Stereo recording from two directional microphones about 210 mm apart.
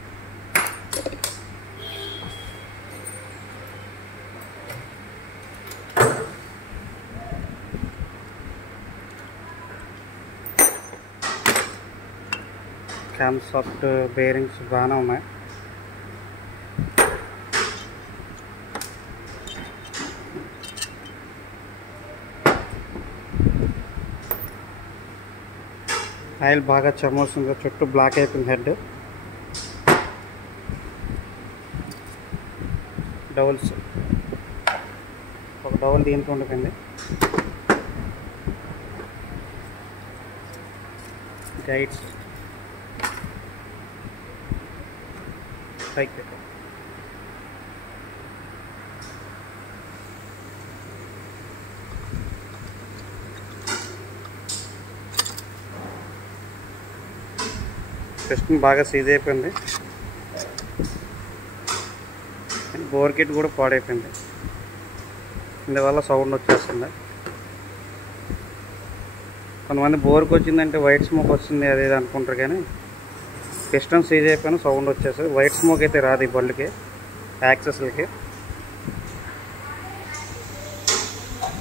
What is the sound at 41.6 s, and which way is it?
Speech, 60° left (ahead or behind).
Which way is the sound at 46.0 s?
50° left (ahead or behind).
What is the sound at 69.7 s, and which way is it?
Speech, 15° left (ahead or behind).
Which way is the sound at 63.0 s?
5° left (ahead or behind).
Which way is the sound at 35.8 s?
40° left (ahead or behind).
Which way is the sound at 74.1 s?
10° left (ahead or behind).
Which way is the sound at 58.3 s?
5° left (ahead or behind).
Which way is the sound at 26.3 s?
55° left (ahead or behind).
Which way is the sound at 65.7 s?
5° left (ahead or behind).